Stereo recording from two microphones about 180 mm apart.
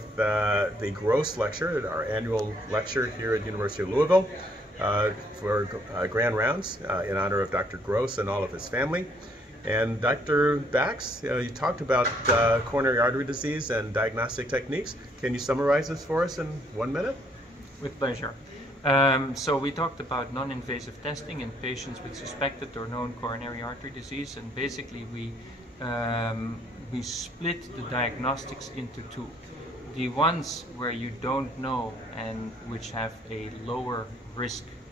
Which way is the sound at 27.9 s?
30° left (ahead or behind).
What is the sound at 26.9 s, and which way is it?
Speech, centre (ahead or behind).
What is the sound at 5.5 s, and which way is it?
Speech, 15° right (ahead or behind).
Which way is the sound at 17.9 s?
20° left (ahead or behind).